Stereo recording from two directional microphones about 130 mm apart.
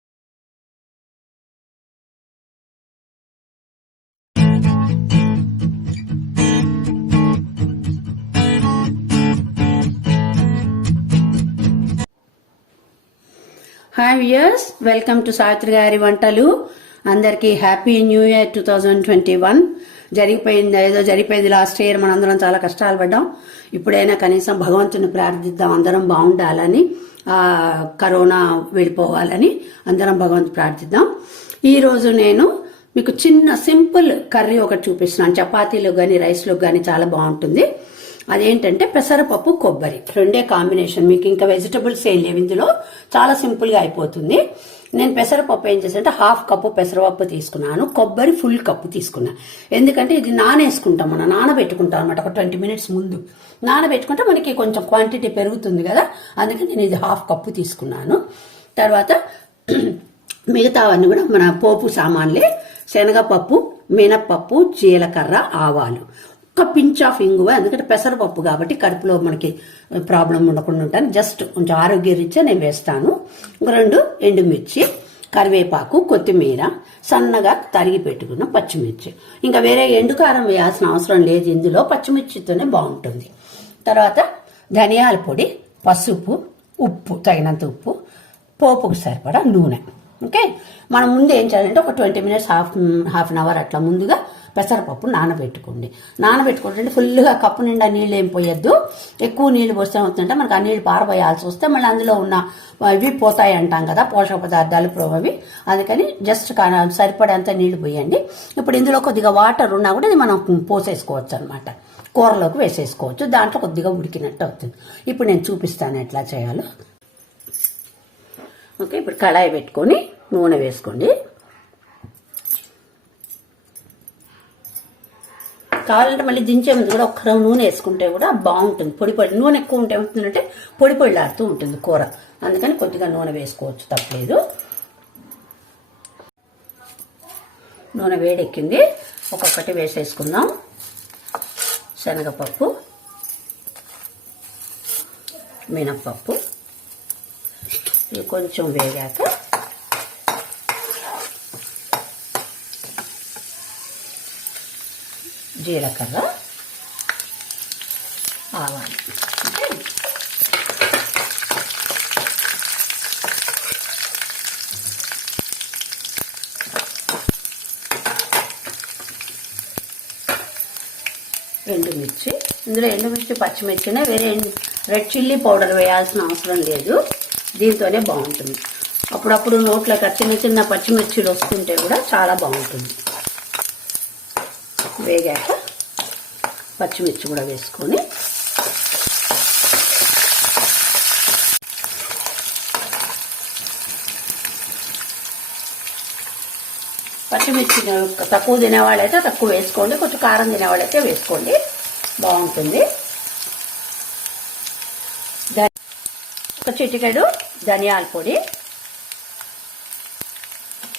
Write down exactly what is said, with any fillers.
Hi viewers, welcome to Savitri గారి వంటలు. అందరికి happy new year two thousand twenty one. జరిగిపోయింది ఏదో జరిగిపోయింది లాస్ట్ ఇయర్, మనందరం చాలా కష్టాలు పడ్డాం. ఇప్పుడైనా కనీసం భగవంతుని ప్రార్థిద్దాం, అందరం బాగుండాలని, ఆ కరోనా వెళ్ళిపోవాలని అందరం భగవంతుని ప్రార్థిద్దాం. ఈ రోజు నేను మీకు చిన్న సింపుల్ కర్రీ ఒకటి చూపిస్తున్నాను. చపాతీలో గాని రైస్లో గాని చాలా బాగుంటుంది. అదేంటంటే పెసరపప్పు కొబ్బరి రెండే కాంబినేషన్. మీకు ఇంకా వెజిటబుల్స్ ఏం లేవు ఇందులో, చాలా సింపుల్ గా అయిపోతుంది. నేను పెసరపప్పు ఏం చేసానంటే హాఫ్ కప్పు పెసరపప్పు తీసుకున్నాను, కొబ్బరి ఫుల్ కప్పు తీసుకున్నా. ఎందుకంటే ఇది నానేసుకుంటాం, మనం నానబెట్టుకుంటాం అనమాట. ఒక ట్వంటీ మినిట్స్ ముందు నానబెట్టుకుంటే మనకి కొంచెం క్వాంటిటీ పెరుగుతుంది కదా, అందుకని నేను ఇది హాఫ్ కప్పు తీసుకున్నాను. తర్వాత మిగతావన్నీ కూడా మన పోపు సామాన్లే. శనగపప్పు, మినప్పప్పు, జీలకర్ర, ఆవాలు, ఒక పించ్ ఆఫ్ ఇంగువ. ఎందుకంటే పెసరపప్పు కాబట్టి కడుపులో మనకి ప్రాబ్లం ఉండకుండా ఉంటాను, జస్ట్ కొంచెం ఆరోగ్యరీత్యా నేను వేస్తాను. రెండు ఎండుమిర్చి, కరివేపాకు, కొత్తిమీర, సన్నగా తరిగి పెట్టుకున్న పచ్చిమిర్చి. ఇంకా వేరే ఎండుకారం వేయాల్సిన అవసరం లేదు, ఇందులో పచ్చిమిర్చితోనే బాగుంటుంది. తర్వాత ధనియాల పొడి, పసుపు, ఉప్పు, తగినంత ఉప్పు, పోపుకు సరిపడా నూనె. ఓకే, మనం ముందు ఏం చేయాలంటే ఒక twenty minutes half half an hour అట్లా ముందుగా పెసరపప్పు నానబెట్టుకోండి. నానబెట్టుకుంటే ఫుల్గా కప్పు నిండా నీళ్ళు ఏం పోయొద్దు. ఎక్కువ నీళ్లు పోస్తే అవుతుంటే మనకు ఆ నీళ్లు పారబోయాల్సి వస్తే మళ్ళీ అందులో ఉన్న ఇవి పోతాయి అంటాం కదా, పోషక పదార్థాలు అవి. అందుకని జస్ట్ సరిపడేంత నీళ్లు పోయండి. ఇప్పుడు ఇందులో కొద్దిగా వాటర్ ఉన్నా కూడా ఇది మనం పోసేసుకోవచ్చు అనమాట, కూరలోకి వేసేసుకోవచ్చు. దాంట్లో కొద్దిగా ఉడికినట్టు అవుతుంది. ఇప్పుడు నేను చూపిస్తాను ఎట్లా చేయాలో. ఓకే, ఇప్పుడు కళాయి పెట్టుకొని నూనె వేసుకోండి. కావాలంటే మళ్ళీ దించే ముందు కూడా ఒక్క నూనె వేసుకుంటే కూడా బాగుంటుంది. పొడి పొడి నూనె ఎక్కువ ఉంటే ఏమవుతుందంటే పొడి పొడిలాడుతూ ఉంటుంది కూర, అందుకని కొద్దిగా నూనె వేసుకోవచ్చు, తప్పలేదు. నూనె వేడెక్కింది, ఒక్కొక్కటి వేసేసుకుందాం. శనగపప్పు, మినప్పప్పు ఇవి కొంచెం వేగాక జీలకర్ర, ఆవాలు. ఎండుమిర్చి, ఇందులో ఎండుమిర్చి పచ్చిమిర్చినే, వేరే రెడ్ చిల్లీ పౌడర్ వేయాల్సిన అవసరం లేదు, దీంతోనే బాగుంటుంది. అప్పుడప్పుడు నోట్లో చిన్న చిన్న పచ్చిమిర్చిలు వస్తుంటే కూడా చాలా బాగుంటుంది. వేగాక పచ్చిమిర్చి కూడా వేసుకొని పచ్చిమిర్చి తక్కువ తినేవాళ్ళైతే తక్కువ వేసుకోండి, కొంచెం కారం తినేవాళ్ళైతే వేసుకోండి, బాగుంటుంది. ఒక చిటికెడు ధనియాల పొడి,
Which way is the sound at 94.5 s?
35° left (ahead or behind).